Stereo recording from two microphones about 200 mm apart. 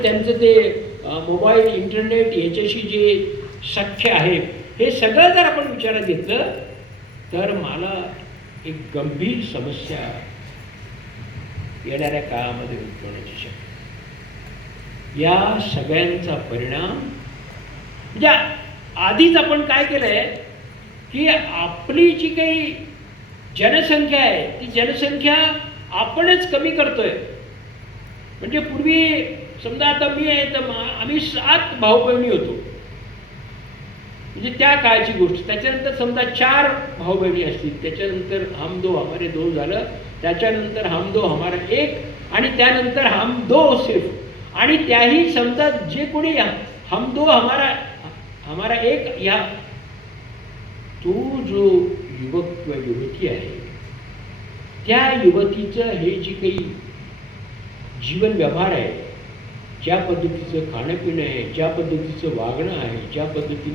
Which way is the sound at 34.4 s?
25° right (ahead or behind).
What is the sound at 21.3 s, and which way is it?
A woman's voice, 30° right (ahead or behind).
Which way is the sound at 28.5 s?
30° right (ahead or behind).